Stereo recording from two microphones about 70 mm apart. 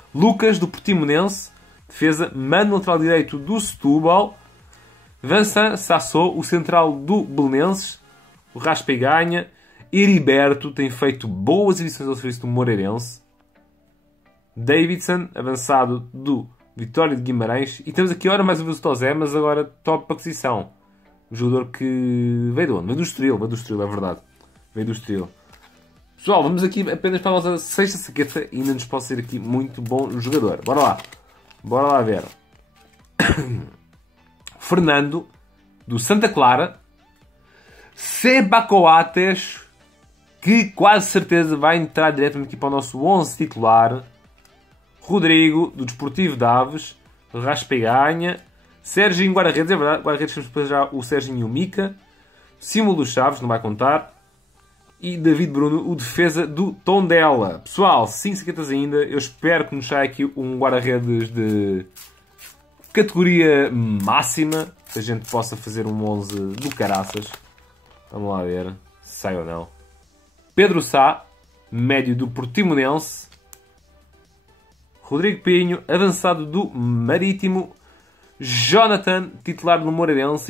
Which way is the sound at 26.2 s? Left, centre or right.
Left.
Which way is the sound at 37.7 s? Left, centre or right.
Centre.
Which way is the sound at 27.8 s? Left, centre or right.
Left.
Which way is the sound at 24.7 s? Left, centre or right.
Left.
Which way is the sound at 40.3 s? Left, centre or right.
Left.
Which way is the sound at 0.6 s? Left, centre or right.
Left.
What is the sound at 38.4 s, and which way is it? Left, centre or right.
Speech, left.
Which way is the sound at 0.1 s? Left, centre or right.
Left.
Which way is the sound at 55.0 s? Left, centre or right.
Left.